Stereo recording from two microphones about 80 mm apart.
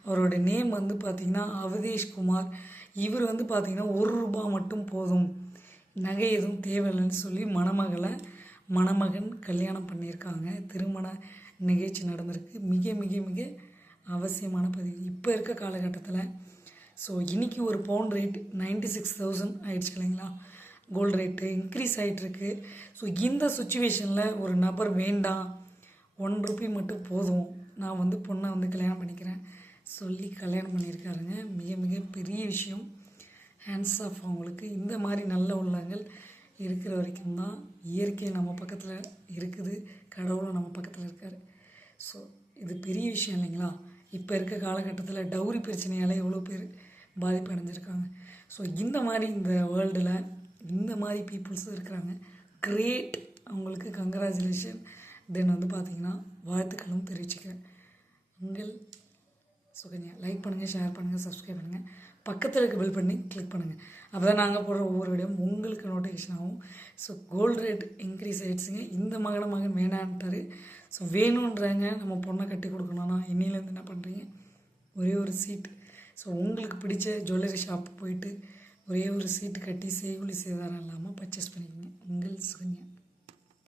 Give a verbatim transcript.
அவரோட நேம் வந்து பார்த்திங்கன்னா அவதேஷ் குமார். இவர் வந்து பார்த்திங்கன்னா ஒரு ரூபா மட்டும் போதும், நகை எதுவும் தேவையில்லைன்னு சொல்லி மணமகளை மணமகன் கல்யாணம் பண்ணியிருக்காங்க. திருமண நிகழ்ச்சி நடந்திருக்கு. மிக மிக மிக அவசியமான பதிவு இப்போ இருக்க காலகட்டத்தில். ஸோ இன்றைக்கி ஒரு பவுன் ரேட் நைன்டி சிக்ஸ் தௌசண்ட் ஆயிடுச்சு இல்லைங்களா. கோல்டு ரேட்டு இன்க்ரீஸ் ஆகிட்டுருக்கு. ஸோ இந்த சுச்சுவேஷனில் ஒரு நபர் வேண்டாம், ஒன் ருபி மட்டும் போதும், நான் வந்து பொண்ணை வந்து கல்யாணம் பண்ணிக்கிறேன் சொல்லி கல்யாணம் பண்ணியிருக்காருங்க. மிக மிக பெரிய விஷயம். ஹேண்ட்ஸ் ஆஃப் அவங்களுக்கு. இந்த மாதிரி நல்ல உள்ளங்கள் இருக்கிற வரைக்கும் தான் இயற்கை நம்ம பக்கத்தில் இருக்குது, கடவுளும் நம்ம பக்கத்தில் இருக்கார். ஸோ இது பெரிய விஷயம் இல்லைங்களா. இப்போ இருக்க காலகட்டத்தில் டவுரி பிரச்சனையால் எவ்வளோ பேர் பாதிப்பு அடைஞ்சிருக்காங்க. ஸோ இந்த மாதிரி இந்த வேர்ல்டில் இந்த மாதிரி பீப்புள்ஸும் இருக்கிறாங்க. கிரேட், அவங்களுக்கு கங்க்ராச்சுலேஷன். தென் வந்து பார்த்திங்கன்னா வாழ்த்துக்களும் தெரிவிச்சுக்கிறேன். உங்கள் சுகன்யா. லைக் பண்ணுங்கள், ஷேர் பண்ணுங்கள், சப்ஸ்கிரைப் பண்ணுங்கள், பக்கத்தில் இருக்க பெல் பண்ணி கிளிக் பண்ணுங்கள். அப்போ தான் நாங்கள் போடுற ஒவ்வொரு வீடியோவும் உங்களுக்கு நோட்டிஃபிகேஷன் ஆகும். So gold rate increase ஆகிடுச்சுங்க. இந்த மகன மகன் வேணான்ட்டார். ஸோ வேணுன்றாங்க, நம்ம பொண்ணை கட்டி கொடுக்கணும்னா இன்னிலேருந்து என்ன பண்ணுறீங்க, ஒரே ஒரு சீட். ஸோ உங்களுக்கு பிடிச்ச ஜுவல்லரி ஷாப்பு போயிட்டு ஒரே ஒரு சீட்டு கட்டி செய்குலி சேதாரம் இல்லாமல் பர்ச்சேஸ் பண்ணிக்கோங்க. உங்கள் சுகன்யா.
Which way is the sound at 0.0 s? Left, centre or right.
Left.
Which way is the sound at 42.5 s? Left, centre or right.
Left.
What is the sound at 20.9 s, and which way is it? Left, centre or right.
Speech, left.